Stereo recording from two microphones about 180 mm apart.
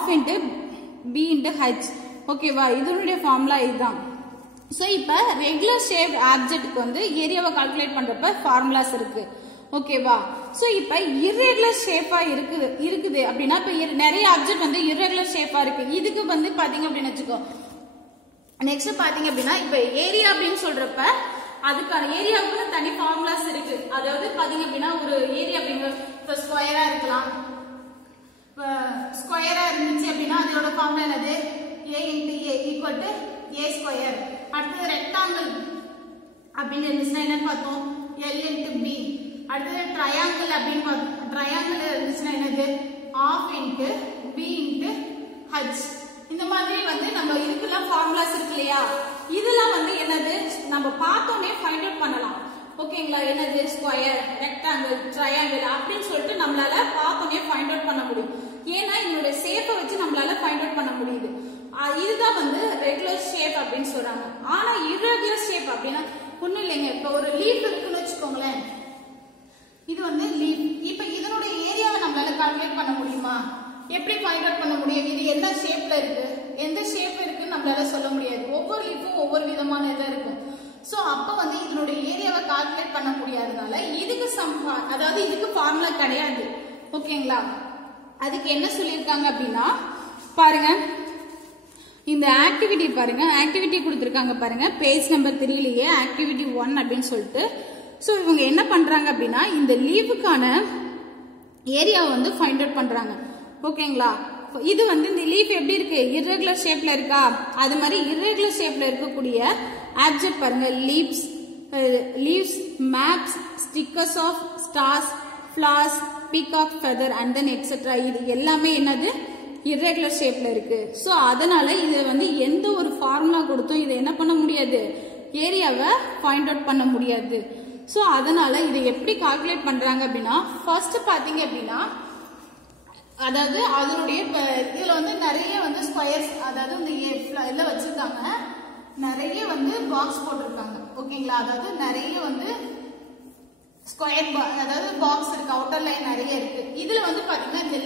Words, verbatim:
into B into H. Okay, va idunde formula idhan. So ipa regular shaped object ku vandu area va calculate பண்றப்ப formulas இருக்கு. Okay va. So ipa irregular shape ah இருக்குது இருக்குது அப்படினா இப்ப நிறைய object வந்து irregular shape ah இருக்கு. இதுக்கு வந்து பாத்தீங்க அப்படினு வெச்சுக்கோ. நெக்ஸ்ட் பாத்தீங்க அப்படினா இப்ப ஏரியா அப்படினு சொல்றப்ப அதுக்கான ஏரியாவுக்கு தனி ஃபார்முலாஸ் இருக்கு. அதாவது பாத்தீங்க அப்படினா ஒரு ஏரியா அப்படிங்க இப்ப ஸ்கொயரா இருக்கலாம். இப்ப ஸ்கொயரா இருந்துச்சு அப்படினா அதோட ஃபார்முலா என்னது? a into a equal to a square. அடுத்து ரெக்டாங்கிள் அப்படினு இருந்துச்சுனா என்ன பார்த்தோம்? l into b. அடுத்து ட்ரையாங்கிள் அப்படினு பார்த்தோம். ட்ரையாங்கிள் இருந்துச்சுனா என்னது? half into b into h. இந்த மாதிரி வந்து நம்ம இருக்குல ஃபார்முலாஸ் இருக்குலையா, இதெல்லாம் வந்து என்னது நம்ம பார்த்தோமே ஃபைண்ட் அவுட் பண்ணலாம். ஓகேங்களா? என்னது ஸ்கொயர், ரெக்டாங்கிள், ட்ரையாங்கிள் அப்படின்னு சொல்லிட்டு நம்மளால பார்த்தோமே ஃபைண்ட் அவுட் பண்ண முடியும். ஏன்னா இதனுடைய ஷேப்பை வச்சு நம்மளால ஃபைண்ட் அவுட் பண்ண முடியுது. இதுதான் வந்து ரெகுலர் ஷேப் அப்படின்னு சொல்றாங்க. ஆனா இர்ரெகுலர் ஷேப் அப்படின்னா ஒண்ணும் இல்லைங்க. இப்ப ஒரு லீஃப் இருக்குன்னு வச்சுக்கோங்களேன், இது வந்து லீஃப். இப்ப இதனுடைய ஏரியாவை நம்மளால கால்குலேட் பண்ண முடியுமா? எப்படி ஃபைண்ட் அவுட் பண்ண முடியும்? இது என்ன ஷேப்ல இருக்கு, எந்த ஷேப் இருக்குன்னு நம்மளால சொல்ல முடியாது. ஒவ்வொரு லீஃபும் ஒவ்வொரு விதமான இதா இருக்கும். சோ அப்ப வந்து இதனுடைய ஏரியாவை கால்குலேட் பண்ண முடியாதனால இதுக்கு சம், அதாவது இதுக்கு ஃபார்முலா கிடையாது. ஓகேங்களா? அதுக்கு என்ன சொல்லியிருக்காங்க அப்படின்னா பாருங்க, இந்த ஆக்டிவிட்டி பாருங்க, ஆக்டிவிட்டி கொடுத்துருக்காங்க பாருங்க, பேஜ் நம்பர் த்ரீலயே ஆக்டிவிட்டி ஒன் அப்படின்னு சொல்லிட்டு. சோ இவங்க என்ன பண்றாங்க அப்படின்னா இந்த லீஃபுக்கான ஏரியாவை வந்து ஃபைண்ட் அவுட் பண்றாங்க. ஓகேங்களா? இது வந்து இந்த லீஃப் எப்படி இருக்கு? இர்ரெகுலர் ஷேப்ல இருக்கா? அது மாதிரி இர்ரெகுலர் ஷேப்ல இருக்கக்கூடிய ஆப்ஜெக்ட் பாருங்க, leaves, leaves, maps, stickers of stars, flowers, peacock feather and then etcetera. இது எல்லாமே என்னது? இர்ரெகுலர் ஷேப்ல இருக்கு. சோ அதனால இது வந்து எந்த ஒரு ஃபார்முலா கொடுத்தும் இதை என்ன பண்ண முடியாது? ஏரியாவை ஃபைண்ட் அவுட் பண்ண முடியாது. சோ அதனால இதை எப்படி கால்குலேட் பண்றாங்க அப்படின்னா ஃபர்ஸ்ட் பாத்தீங்க அப்படின்னா அதாவது அதனுடைய இதுல வந்து நிறைய வந்து ஸ்கொயர்ஸ், அதாவது இந்த இதுல வச்சிருக்காங்க, நிறைய வந்து பாக்ஸ் போட்டிருக்காங்க. ஓகேங்களா? அதாவது நிறைய வந்து ஸ்கொயர், அதாவது பாக்ஸ் இருக்கு, அவுட்டர் லைன் நிறைய இருக்கு. இதுல வந்து பாத்தீங்கன்னா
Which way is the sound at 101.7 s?
20° right (ahead or behind).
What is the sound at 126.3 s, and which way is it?
A woman's voice, 20° right (ahead or behind).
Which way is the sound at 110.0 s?
20° right (ahead or behind).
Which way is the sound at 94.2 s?
20° right (ahead or behind).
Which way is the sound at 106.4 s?
45° right (ahead or behind).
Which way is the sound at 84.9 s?
20° right (ahead or behind).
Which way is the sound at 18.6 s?
20° right (ahead or behind).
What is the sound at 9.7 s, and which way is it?
A woman's voice, 20° right (ahead or behind).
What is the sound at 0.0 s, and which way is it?
A woman's voice, 20° right (ahead or behind).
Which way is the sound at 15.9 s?
25° right (ahead or behind).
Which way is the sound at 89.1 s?
20° right (ahead or behind).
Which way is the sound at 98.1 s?
20° right (ahead or behind).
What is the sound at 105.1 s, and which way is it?
A woman's voice, 50° right (ahead or behind).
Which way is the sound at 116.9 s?
20° right (ahead or behind).